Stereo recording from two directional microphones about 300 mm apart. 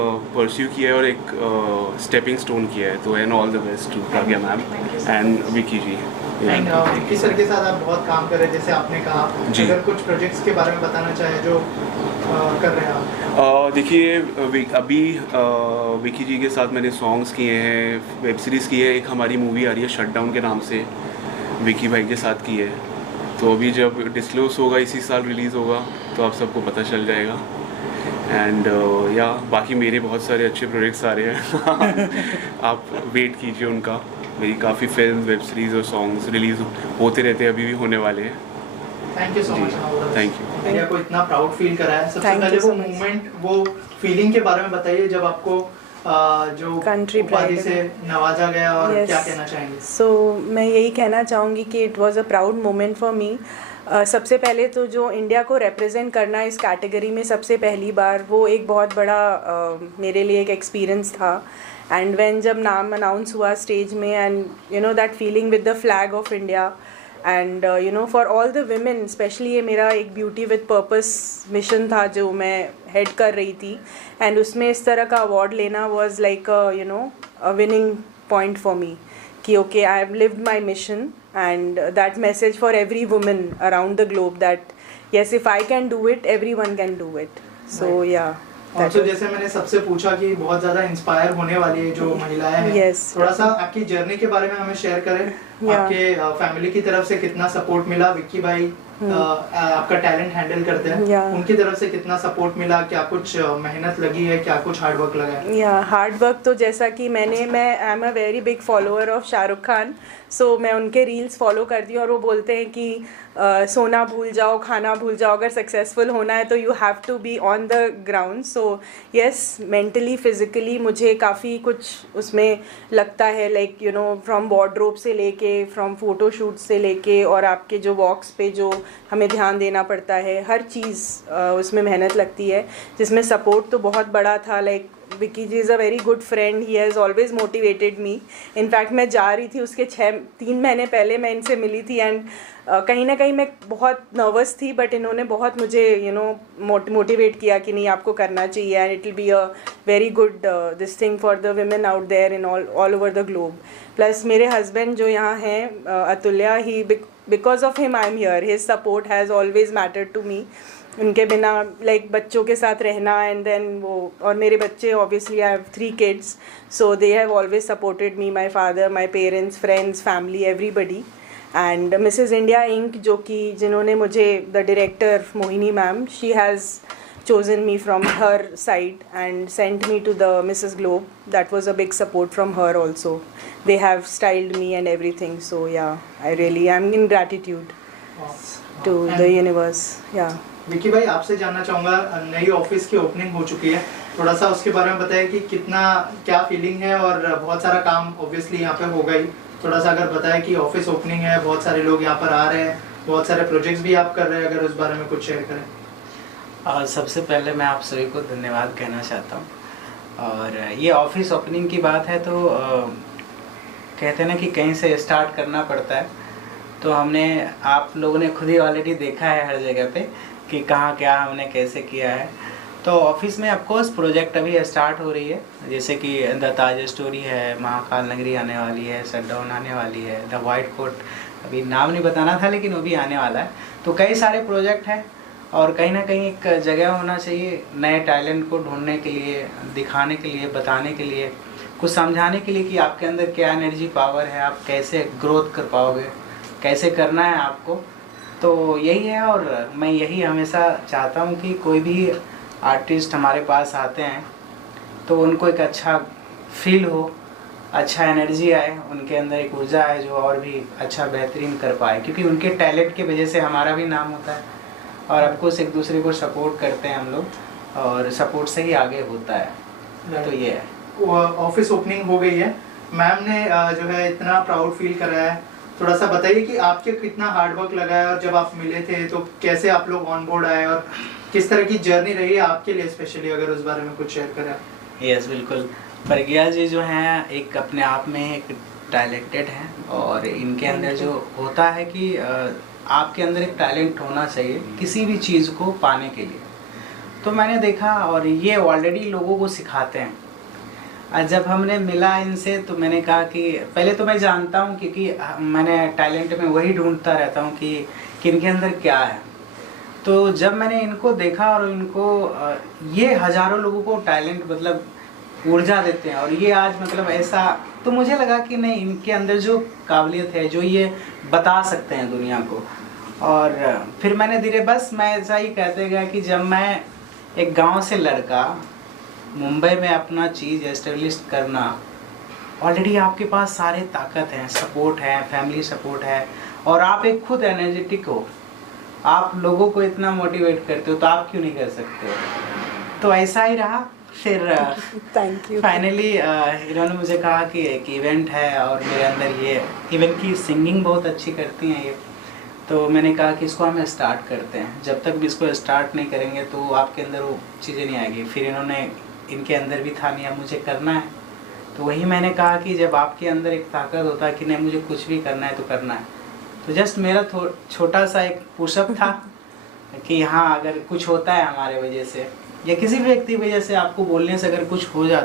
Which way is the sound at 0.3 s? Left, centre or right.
Centre.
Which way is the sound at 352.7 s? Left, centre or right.
Centre.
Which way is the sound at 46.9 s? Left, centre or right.
Centre.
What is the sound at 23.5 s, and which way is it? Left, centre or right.
Speech, centre.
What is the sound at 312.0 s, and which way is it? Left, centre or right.
Speech, centre.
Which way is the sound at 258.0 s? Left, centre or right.
Centre.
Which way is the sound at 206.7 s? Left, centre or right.
Centre.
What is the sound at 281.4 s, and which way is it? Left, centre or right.
Speech, centre.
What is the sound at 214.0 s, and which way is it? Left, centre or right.
Speech, centre.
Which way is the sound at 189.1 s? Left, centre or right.
Centre.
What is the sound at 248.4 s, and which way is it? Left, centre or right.
Speech, centre.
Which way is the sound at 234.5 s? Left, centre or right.
Centre.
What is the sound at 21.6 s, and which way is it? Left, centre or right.
Speech, centre.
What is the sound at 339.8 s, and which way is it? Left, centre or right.
A woman's voice, centre.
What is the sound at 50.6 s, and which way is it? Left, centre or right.
A woman's voice, centre.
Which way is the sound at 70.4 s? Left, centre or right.
Centre.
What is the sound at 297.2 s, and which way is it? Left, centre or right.
Speech, centre.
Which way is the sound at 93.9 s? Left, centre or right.
Centre.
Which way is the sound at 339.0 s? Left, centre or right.
Centre.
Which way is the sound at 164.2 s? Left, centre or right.
Centre.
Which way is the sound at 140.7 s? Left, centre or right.
Centre.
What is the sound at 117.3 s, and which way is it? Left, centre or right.
A woman's voice, centre.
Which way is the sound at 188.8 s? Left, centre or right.
Centre.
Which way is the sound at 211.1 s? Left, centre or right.
Centre.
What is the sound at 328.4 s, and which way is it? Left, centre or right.
A woman's voice, centre.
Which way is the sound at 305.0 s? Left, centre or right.
Centre.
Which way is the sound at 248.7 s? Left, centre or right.
Centre.